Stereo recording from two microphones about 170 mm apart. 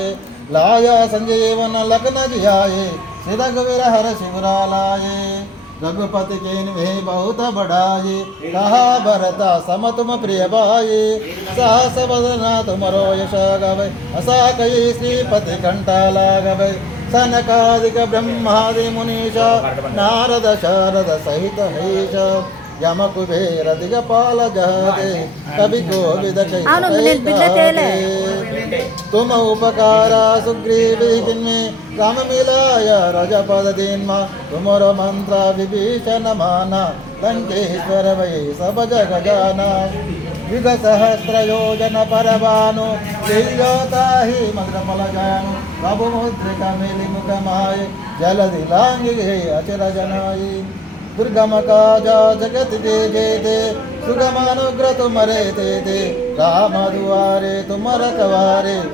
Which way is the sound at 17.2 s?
20° right (ahead or behind).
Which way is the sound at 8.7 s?
25° right (ahead or behind).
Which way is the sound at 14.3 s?
30° right (ahead or behind).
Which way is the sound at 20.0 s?
10° right (ahead or behind).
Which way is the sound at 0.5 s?
25° right (ahead or behind).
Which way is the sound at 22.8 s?
20° right (ahead or behind).